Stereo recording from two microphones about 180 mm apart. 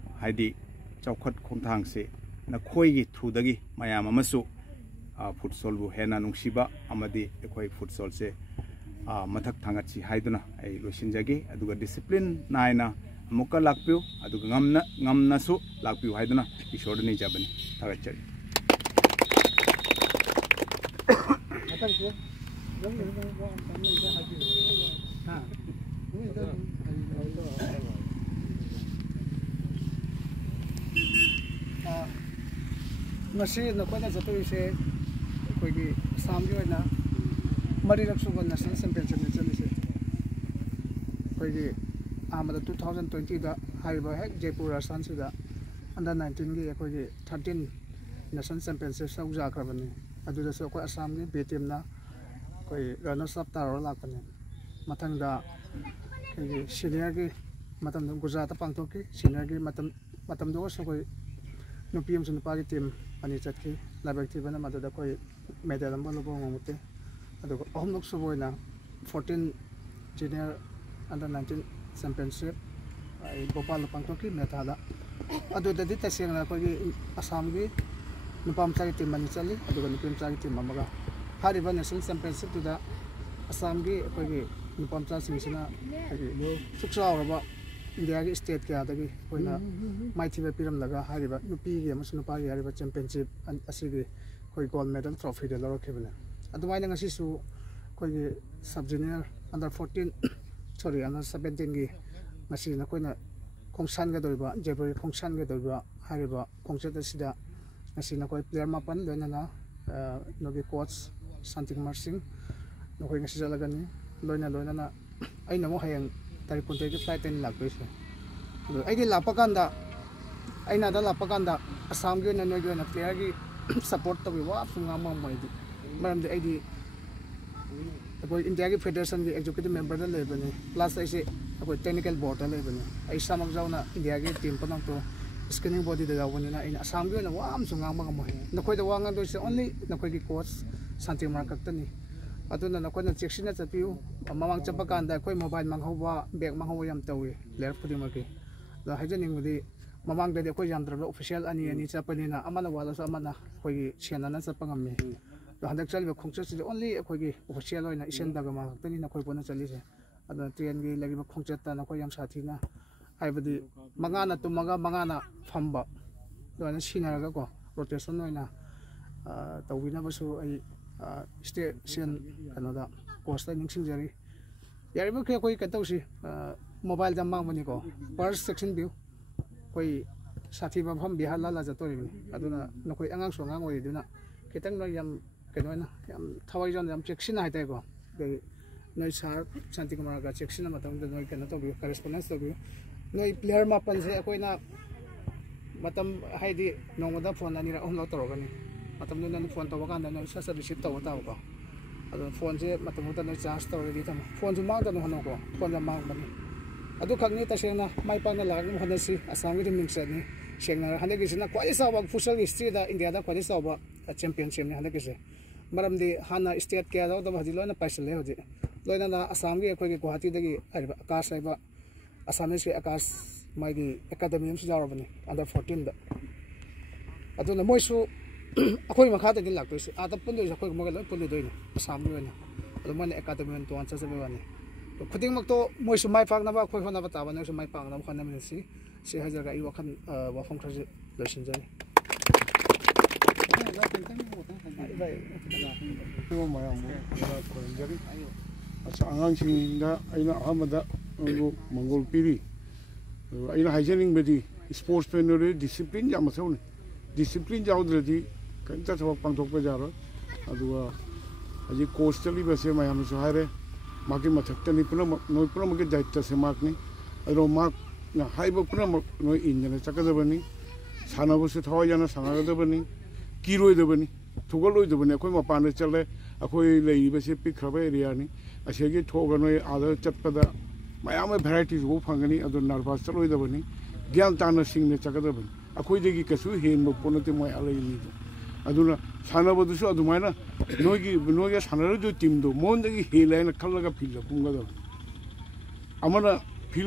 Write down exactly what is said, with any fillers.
हाइदी चौखट खोंथांग से नखोई थ्रुदगी मयाम अमसु फुटसोल बु हेना नुंगसिबा अमदी एखोई फुटसोल से मथक थांगछि हाइदुना ऐ लोसिनजगे अदुगा डिसिप्लिन नायना मुक्का लाक्पिउ अदुगा ngамना ngамनासु लाक्पिउ हाइदुना ईश्वरनि जाबनि थागचरि मतंसे जम हां ngasi nakoina jatoise koigi samgi oina mari raksugo national championship ne chani koigi amada twenty twenty da haiba hek Jaipur Rajasthan sida under nineteen gi koigi thirteen national championship sauja krabani adu da so ko Assam gi B team na koi runners up taro lakani mathang da koigi senior gi matam Gujarat pangthoki senior gi matam matam do so koi nupi am sunpa gi team ani chatki labak ti bana madu da koi medal am bolo bong mute adu ko om lok so boina fourteen junior under nineteen championship ai Bhopal pangthoki metha da adu da di taseng na koi Assam gi nupam cha gi team ani chali adu ko nupim cha gi team amaga hari ba national championship tu da Assam gi koi gi nupam cha sing sina koi chuksa ba India ki state ke ada ki koina maithi be piram laga hariba nupi ge amasuna pa hariba championship asigi koi gold medal trophy de laro khebana adumai na ngasi su koi ge sub junior under fourteen sorry under seventeen gi ngasi na koina khongsan ga doriba Jaipur khongsan ga doriba hariba khongchet sida ngasi na koi player mapan loina na nogi coach Santikumar Singh nokoi ngasi jalagani loina loina na ai namo hayang tari punte ki flight in lag pese ai gi lapakanda ai na da lapakanda Assam gi na nogi na player gi support to bi wa sunga ma mai di maram de ai di koi India gi federation gi executive member da le bane plus ai se koi technical board da le bane ai samang jauna India gi team panang to screening body da jawani na in Assam gi na wa am sunga ma ma na koi da wanga do se only na koi gi coach Santikumar kaktani aduna na koi na checksina chapiu mamang chapakanda koi mobile manghowa bag manghowa yam tawi player pudimaki da hajaning budi mamang da koi yam dra official ani ani chapani na amana wala so amana koi gi chena na chapangami da handak chalbe khongcha si only koi gi official oina isen daga ma tani na koi pona chali se aduna train gi lagi ba khongcha ta na koi yam sathi na haibudi mangana tumaga mangana phamba do na sinaraga ko rotation oina tawina basu ai station kanada costa ningsing jari yari mo kaya koi kataw si mobile jam mang mani ko per section view koi sathi ba pham bihar la la jatori ni aduna na koi angang so ngang oi duna kitang no yam keno na yam thawai jan yam checksina haitai ko dei noi sar Santikumar ga checksina matam de noi kana to bi correspondence to bi noi player ma pan se koi na matam haidi nongoda phone ani ra onlo toro gani matam no nan phone to ba kan na sa sa receive to ta ko adu phone je matam ta no charge to ri tam phone ju mang ta no hono ko phone jam mang bani adu khagni ta sena mai pa na lag hona si Assam gi ning sa ni sengna hane gi sena kwai sa ba futsal history da India da kwai sa ba championship ni hane gi se maram di hana state ke da da bhadi lo na paisal le hoje loina na Assam gi khoi gi Guwahati da gi ariba akash aiba Assam se akash mai gi academy am jaw bani under fourteen da adu na moi su akoi makha ta din lakto se ata pundu ja khoi mo ga lo pundu doi ni Assam ni na adu man academy an to an cha se ba ni to khuding mak to moi su mai phak na ba khoi hona ba ta ba na su mai pang na khon na mi si se hajar ga i wa khan wa phong khaj losin jai 또 뭐야 뭐 그런 자리 안강신다 아이나 아마다 뭐 몽골 피리 아이나 하이제닝 베디 스포츠맨으로 디시플린 잡아서네 디시플린 잡으더라디 간다 저박 방독배 자로 아두가 아직 코스텔리 베세 마야면서 하래 마기 마탁더니 पुनः 노이 पुनः 마게 다이트 세마크니 아로 막 하이버 पुनः 노이 인연에 작가더버니 산업에서 타와야나 상하더버니 기로이더버니 थुगलोइदबने कोई मपान चले अखोई लेइबसे पिखरबे एरियानी असेगे थोगनोय आदर चटपदा मयाम varieties वो फंगनी अदो nervous चलोइदबनी ज्ञान ताना सिंगने चगदबनी अखोई देगी कसु हेन पोनते मय आलैनी अदुना सानबदुसु अदुमायना नोगी नोगे सानरदु टीम दो मोनदगी हेलायना खल्लगा फिल पुंगदो अमना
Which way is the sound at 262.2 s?
5° left (ahead or behind).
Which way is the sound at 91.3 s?
Centre (ahead or behind).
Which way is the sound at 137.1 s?
Centre (ahead or behind).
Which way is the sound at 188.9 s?
45° left (ahead or behind).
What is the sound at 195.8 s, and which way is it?
Speech, 40° left (ahead or behind).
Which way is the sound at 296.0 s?
10° left (ahead or behind).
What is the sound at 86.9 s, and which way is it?
Speech, centre (ahead or behind).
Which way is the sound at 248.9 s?
Centre (ahead or behind).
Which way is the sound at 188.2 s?
20° left (ahead or behind).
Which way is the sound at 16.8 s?
10° left (ahead or behind).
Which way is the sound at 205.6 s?
30° left (ahead or behind).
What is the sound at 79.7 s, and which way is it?
Speech, 10° left (ahead or behind).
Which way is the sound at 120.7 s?
Centre (ahead or behind).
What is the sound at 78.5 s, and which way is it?
Speech, 5° left (ahead or behind).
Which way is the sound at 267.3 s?
Centre (ahead or behind).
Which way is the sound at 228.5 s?
30° left (ahead or behind).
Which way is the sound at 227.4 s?
30° left (ahead or behind).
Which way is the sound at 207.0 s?
30° left (ahead or behind).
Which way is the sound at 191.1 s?
45° left (ahead or behind).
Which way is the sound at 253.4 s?
5° left (ahead or behind).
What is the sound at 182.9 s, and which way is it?
Speech, centre (ahead or behind).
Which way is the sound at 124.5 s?
5° left (ahead or behind).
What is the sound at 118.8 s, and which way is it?
Speech, 5° left (ahead or behind).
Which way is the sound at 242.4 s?
10° left (ahead or behind).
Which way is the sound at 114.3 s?
5° left (ahead or behind).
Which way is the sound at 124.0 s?
20° left (ahead or behind).